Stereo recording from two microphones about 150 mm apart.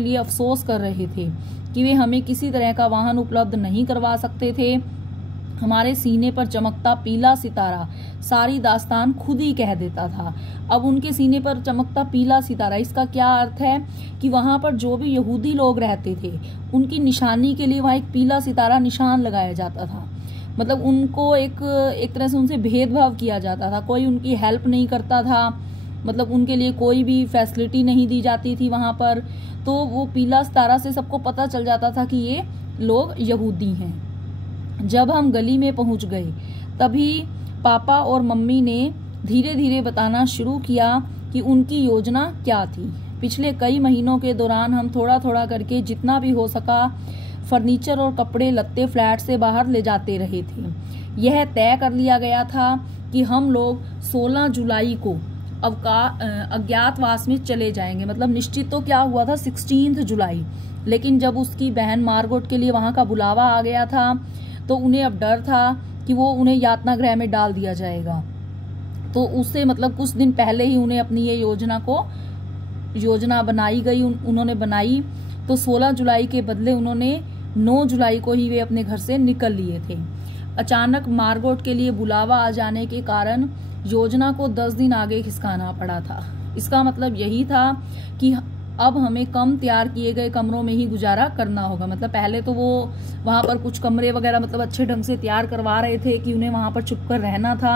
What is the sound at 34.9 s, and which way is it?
Speech, 30° right (ahead or behind).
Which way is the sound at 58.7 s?
25° right (ahead or behind).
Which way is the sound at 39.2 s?
30° right (ahead or behind).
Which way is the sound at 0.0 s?
35° right (ahead or behind).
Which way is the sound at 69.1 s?
30° right (ahead or behind).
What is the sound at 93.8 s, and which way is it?
Speech, 25° right (ahead or behind).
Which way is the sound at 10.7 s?
35° right (ahead or behind).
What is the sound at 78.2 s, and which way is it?
Speech, 30° right (ahead or behind).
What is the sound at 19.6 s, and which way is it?
Speech, 25° right (ahead or behind).